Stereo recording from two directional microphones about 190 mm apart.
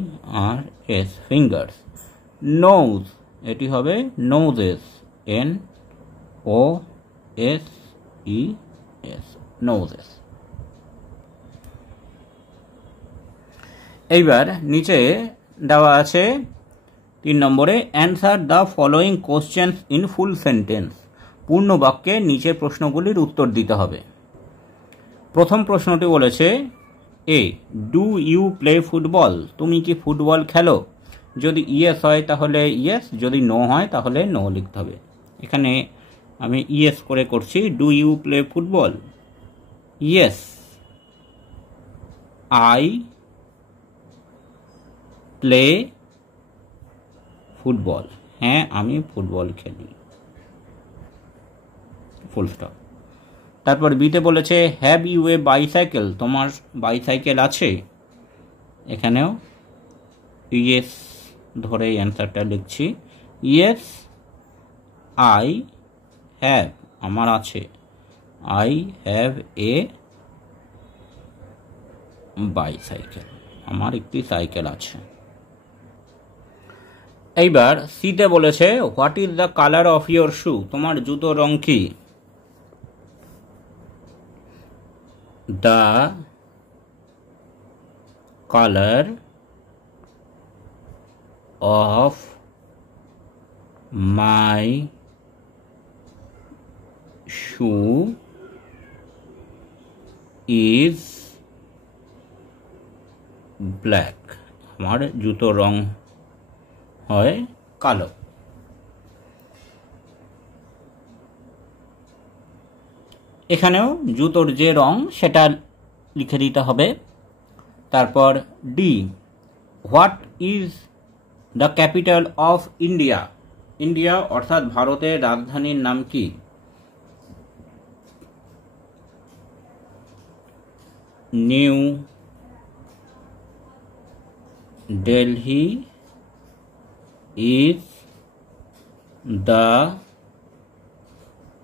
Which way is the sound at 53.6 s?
20° left (ahead or behind).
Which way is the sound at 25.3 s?
25° left (ahead or behind).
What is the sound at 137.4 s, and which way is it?
Speech, 35° left (ahead or behind).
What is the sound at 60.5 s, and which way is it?
Speech, 35° left (ahead or behind).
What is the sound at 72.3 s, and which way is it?
Speech, 30° left (ahead or behind).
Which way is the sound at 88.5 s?
50° left (ahead or behind).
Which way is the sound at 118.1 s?
25° left (ahead or behind).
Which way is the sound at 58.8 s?
35° left (ahead or behind).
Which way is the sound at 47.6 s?
35° left (ahead or behind).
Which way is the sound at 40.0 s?
35° left (ahead or behind).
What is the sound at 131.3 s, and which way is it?
Speech, 35° left (ahead or behind).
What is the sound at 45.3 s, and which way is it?
Speech, 30° left (ahead or behind).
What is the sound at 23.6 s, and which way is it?
Speech, 20° left (ahead or behind).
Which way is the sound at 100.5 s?
50° left (ahead or behind).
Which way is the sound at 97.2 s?
50° left (ahead or behind).